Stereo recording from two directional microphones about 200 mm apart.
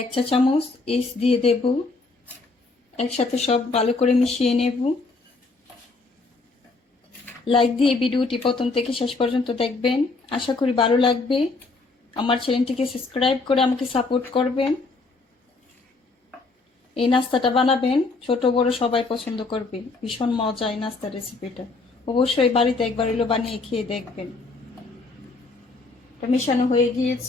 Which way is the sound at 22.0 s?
30° left (ahead or behind).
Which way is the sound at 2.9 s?
30° left (ahead or behind).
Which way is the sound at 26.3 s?
35° left (ahead or behind).